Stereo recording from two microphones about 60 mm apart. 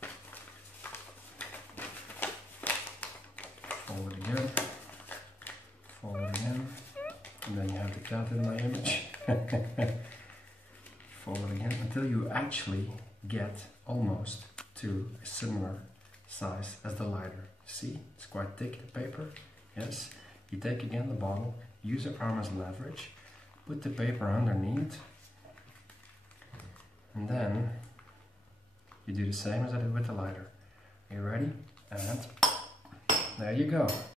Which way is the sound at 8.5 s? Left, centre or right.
Left.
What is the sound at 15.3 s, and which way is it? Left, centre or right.
Speech, centre.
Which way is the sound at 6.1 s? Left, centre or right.
Left.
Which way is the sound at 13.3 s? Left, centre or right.
Left.